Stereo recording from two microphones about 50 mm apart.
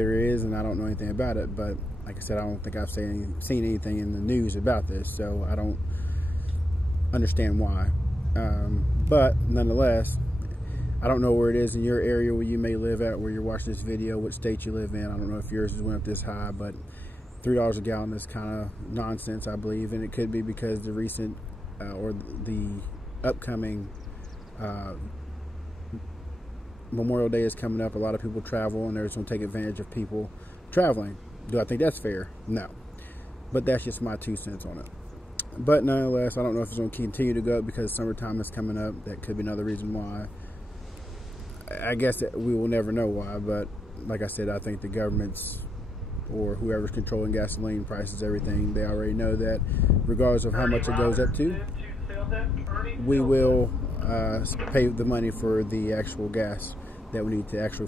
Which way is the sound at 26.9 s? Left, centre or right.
Left.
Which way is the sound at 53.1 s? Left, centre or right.
Left.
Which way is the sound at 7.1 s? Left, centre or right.
Left.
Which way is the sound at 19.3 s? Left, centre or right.
Left.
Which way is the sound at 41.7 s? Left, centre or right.
Left.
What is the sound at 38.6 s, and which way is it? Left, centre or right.
Speech, left.